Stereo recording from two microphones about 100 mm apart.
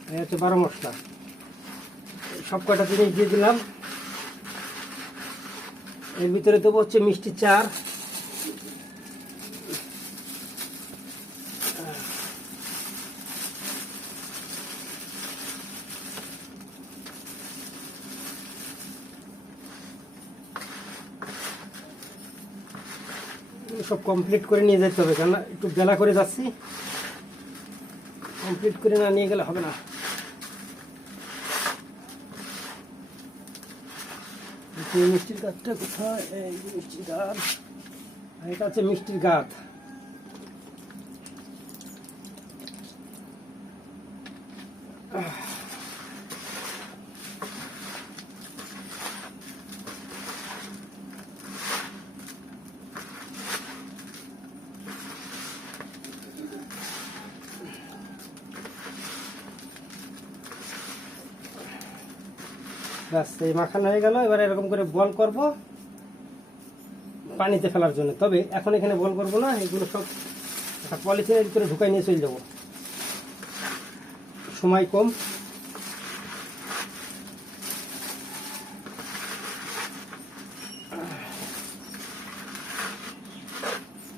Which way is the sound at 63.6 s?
15° left (ahead or behind).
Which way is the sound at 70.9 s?
20° left (ahead or behind).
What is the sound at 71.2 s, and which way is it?
Speech, centre (ahead or behind).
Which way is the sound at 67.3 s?
15° left (ahead or behind).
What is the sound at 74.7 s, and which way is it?
Speech, 25° left (ahead or behind).